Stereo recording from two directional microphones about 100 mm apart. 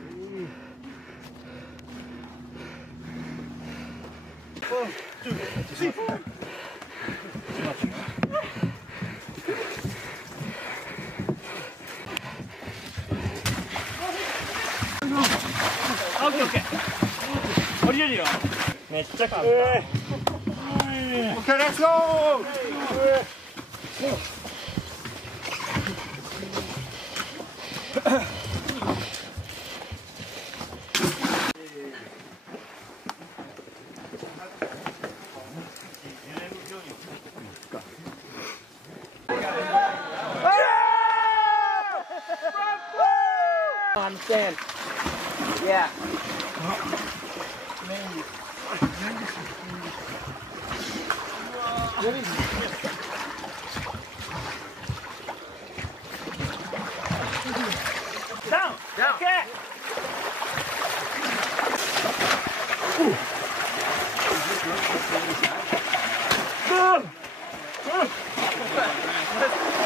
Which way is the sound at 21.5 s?
5° left (ahead or behind).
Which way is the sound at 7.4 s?
Centre (ahead or behind).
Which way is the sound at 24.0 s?
10° right (ahead or behind).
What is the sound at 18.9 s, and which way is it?
Speech, 35° right (ahead or behind).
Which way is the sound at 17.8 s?
20° left (ahead or behind).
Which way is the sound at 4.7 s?
Centre (ahead or behind).